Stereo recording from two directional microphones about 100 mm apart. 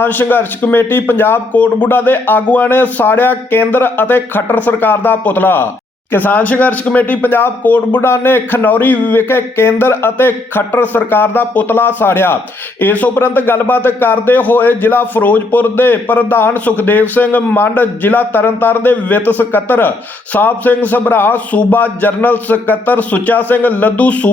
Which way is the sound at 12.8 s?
15° left (ahead or behind).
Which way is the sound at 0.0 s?
20° left (ahead or behind).